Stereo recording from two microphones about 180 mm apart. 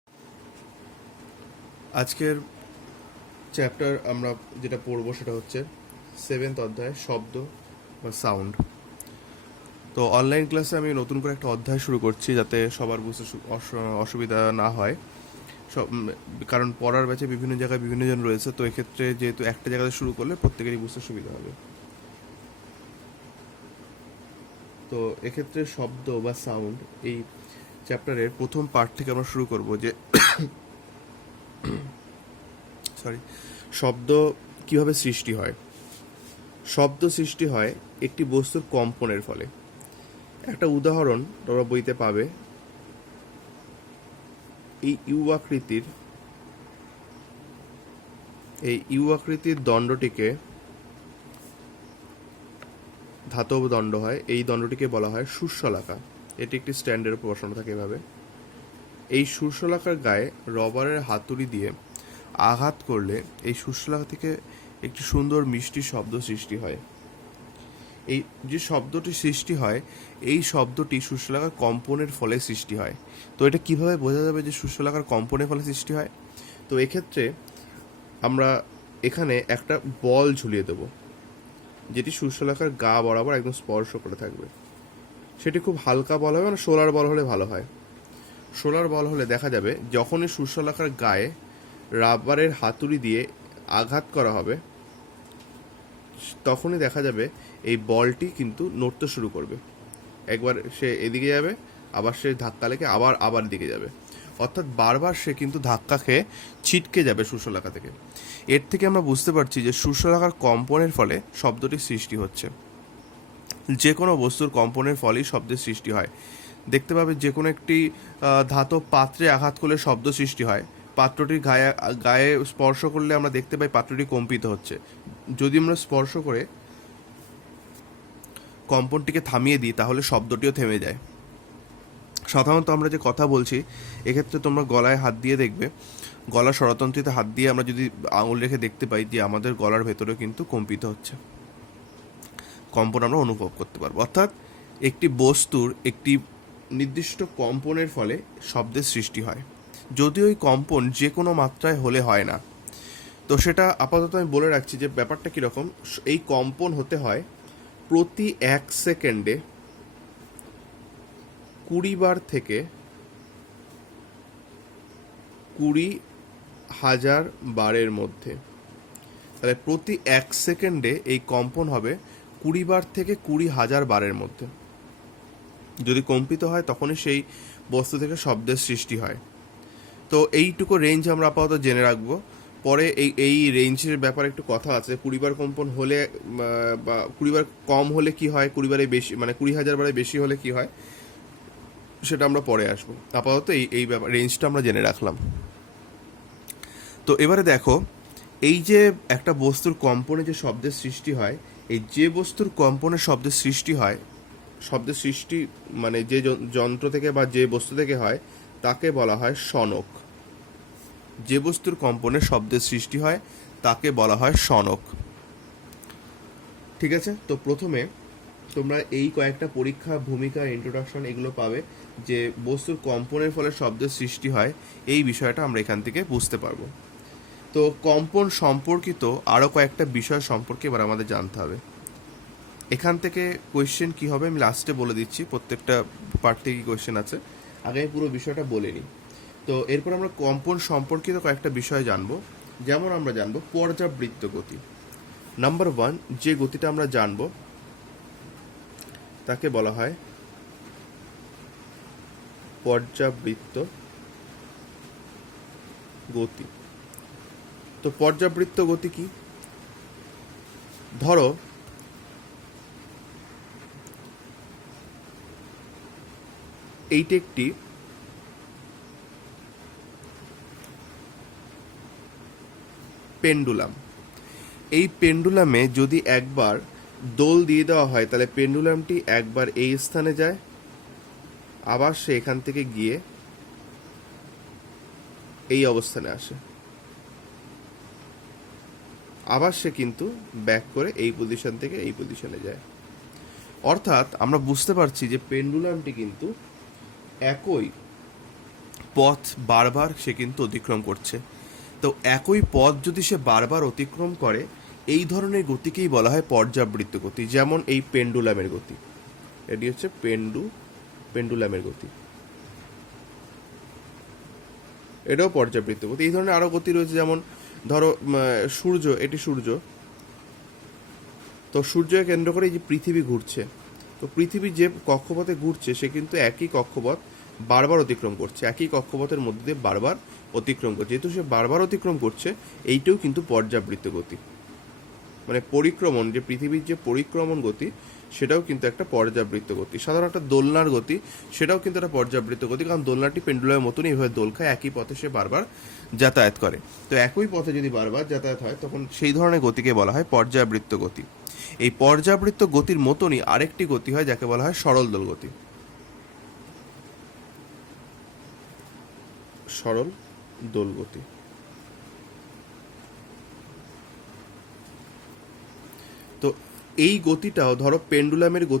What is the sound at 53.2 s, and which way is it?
A man's voice, 55° left (ahead or behind).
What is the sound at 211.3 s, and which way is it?
Speech, 55° left (ahead or behind).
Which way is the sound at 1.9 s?
60° left (ahead or behind).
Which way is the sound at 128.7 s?
60° left (ahead or behind).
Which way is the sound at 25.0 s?
60° left (ahead or behind).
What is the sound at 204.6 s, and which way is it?
A man's voice, 45° left (ahead or behind).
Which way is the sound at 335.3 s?
45° left (ahead or behind).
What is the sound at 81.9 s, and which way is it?
Speech, 45° left (ahead or behind).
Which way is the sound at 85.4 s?
50° left (ahead or behind).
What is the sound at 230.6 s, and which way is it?
Speech, 70° left (ahead or behind).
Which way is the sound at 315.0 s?
45° left (ahead or behind).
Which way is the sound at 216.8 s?
60° left (ahead or behind).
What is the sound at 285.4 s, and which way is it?
Speech, 50° left (ahead or behind).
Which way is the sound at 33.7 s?
45° left (ahead or behind).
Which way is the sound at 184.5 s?
45° left (ahead or behind).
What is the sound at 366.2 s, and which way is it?
A man's voice, 55° left (ahead or behind).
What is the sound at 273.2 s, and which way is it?
Speech, 50° left (ahead or behind).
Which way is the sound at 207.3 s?
45° left (ahead or behind).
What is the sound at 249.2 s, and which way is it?
A man's voice, 50° left (ahead or behind).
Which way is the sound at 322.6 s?
45° left (ahead or behind).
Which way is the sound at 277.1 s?
50° left (ahead or behind).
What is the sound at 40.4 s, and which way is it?
Speech, 50° left (ahead or behind).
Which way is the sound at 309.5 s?
45° left (ahead or behind).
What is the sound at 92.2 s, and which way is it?
Speech, 50° left (ahead or behind).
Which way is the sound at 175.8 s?
55° left (ahead or behind).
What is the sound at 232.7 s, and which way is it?
Speech, 70° left (ahead or behind).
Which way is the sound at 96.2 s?
50° left (ahead or behind).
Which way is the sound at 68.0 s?
50° left (ahead or behind).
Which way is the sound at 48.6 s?
55° left (ahead or behind).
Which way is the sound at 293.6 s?
55° left (ahead or behind).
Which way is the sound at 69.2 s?
60° left (ahead or behind).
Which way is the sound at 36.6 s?
45° left (ahead or behind).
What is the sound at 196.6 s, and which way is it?
Speech, 65° left (ahead or behind).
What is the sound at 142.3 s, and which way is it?
Speech, 65° left (ahead or behind).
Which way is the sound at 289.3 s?
50° left (ahead or behind).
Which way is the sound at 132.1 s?
70° left (ahead or behind).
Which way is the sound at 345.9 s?
60° left (ahead or behind).